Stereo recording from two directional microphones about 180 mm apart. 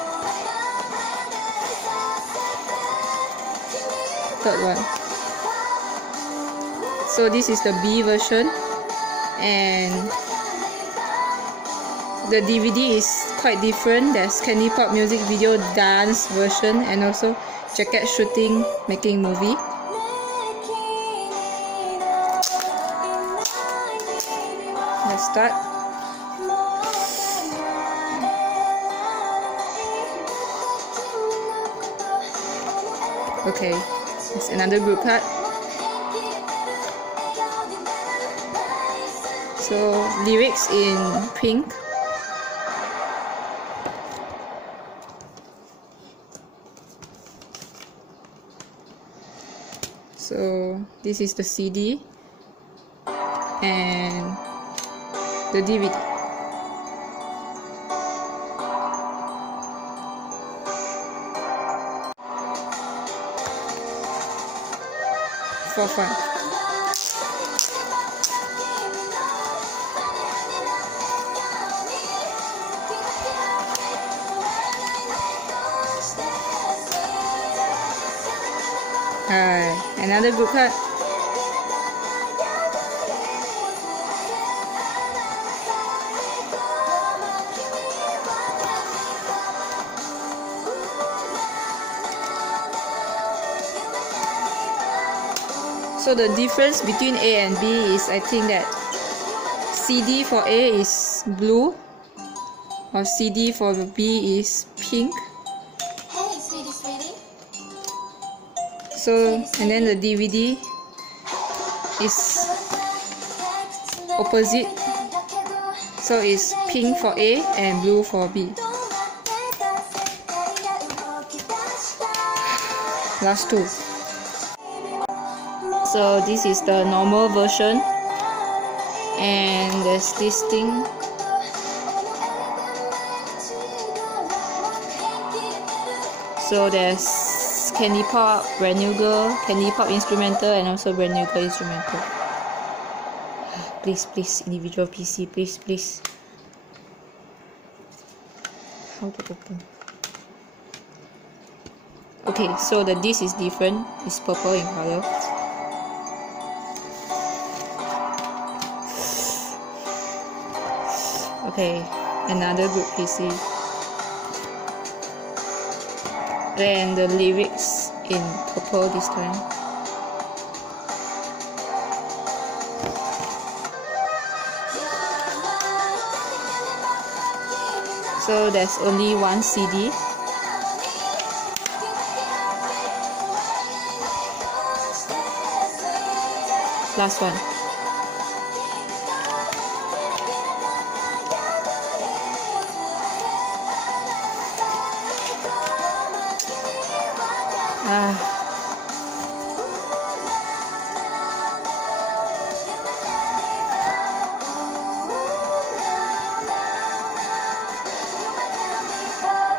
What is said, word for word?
Third one. So this is the B version, and the D V D is quite different. There's Candy Pop music video dance version, and also jacket shooting making movie. Let's start. Okay, it's another group card. So lyrics in pink. So this is the C D and the D V D. For fun. Alright, another group card. So the difference between A and B is, I think that C D for A is blue, or C D for B is pink. Hey, sweetie, sweetie. So, and then the D V D is opposite. So it's pink for A and blue for B. Last two. So this is the normal version, and there's this thing. So there's Candy Pop, Brand New Girl, Candy Pop instrumental, and also Brand New Girl instrumental. Please, please, individual P C, please, please. How to open? Okay, so the disc is different. It's purple in color. Okay, another good P C. And the lyrics in purple this time. So there's only one C D. Last one. Ah.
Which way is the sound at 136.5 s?
45° right (ahead or behind).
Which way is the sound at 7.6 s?
75° right (ahead or behind).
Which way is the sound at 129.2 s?
50° right (ahead or behind).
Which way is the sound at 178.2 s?
45° right (ahead or behind).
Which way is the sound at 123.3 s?
70° right (ahead or behind).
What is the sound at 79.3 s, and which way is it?
Speech, 75° right (ahead or behind).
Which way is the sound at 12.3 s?
85° right.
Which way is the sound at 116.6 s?
90° right.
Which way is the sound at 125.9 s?
40° right (ahead or behind).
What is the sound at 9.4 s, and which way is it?
Music, 85° right.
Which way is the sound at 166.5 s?
45° right (ahead or behind).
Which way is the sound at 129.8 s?
Centre (ahead or behind).